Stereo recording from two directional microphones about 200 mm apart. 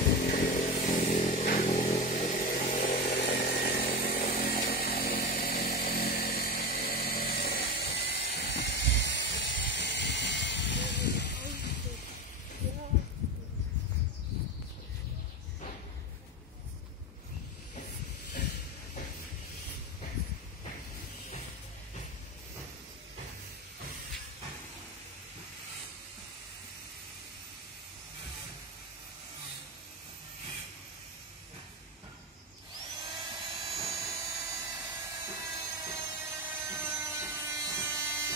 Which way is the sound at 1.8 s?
30° left (ahead or behind).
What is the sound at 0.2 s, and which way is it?
Chainsaw, 40° left (ahead or behind).